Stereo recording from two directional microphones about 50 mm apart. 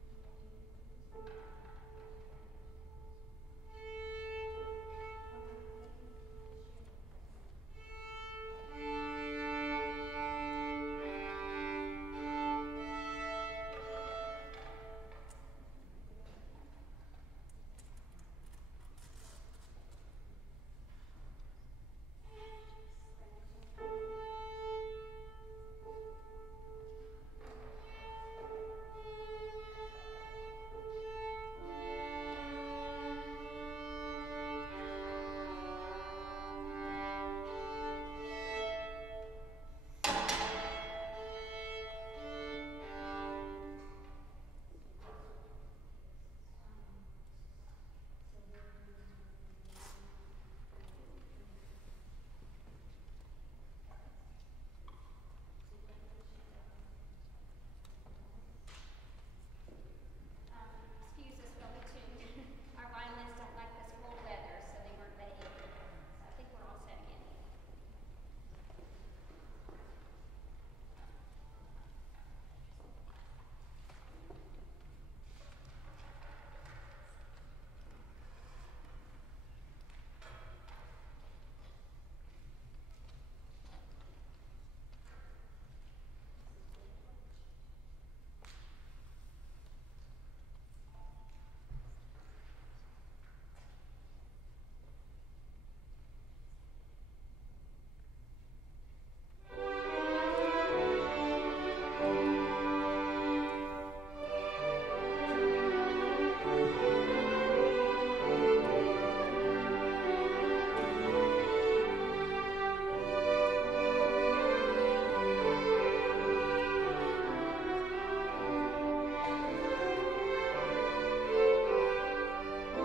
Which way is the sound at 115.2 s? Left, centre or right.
Centre.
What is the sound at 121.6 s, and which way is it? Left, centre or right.
Music, centre.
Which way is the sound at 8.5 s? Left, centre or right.
Right.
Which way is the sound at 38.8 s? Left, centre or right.
Right.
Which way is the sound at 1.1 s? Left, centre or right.
Centre.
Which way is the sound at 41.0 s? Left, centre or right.
Centre.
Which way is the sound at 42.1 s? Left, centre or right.
Centre.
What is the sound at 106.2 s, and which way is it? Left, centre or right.
Music, centre.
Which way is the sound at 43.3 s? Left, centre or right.
Right.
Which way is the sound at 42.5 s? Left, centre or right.
Right.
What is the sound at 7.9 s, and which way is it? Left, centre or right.
Violin, centre.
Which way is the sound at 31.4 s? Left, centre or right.
Right.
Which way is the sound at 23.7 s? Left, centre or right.
Right.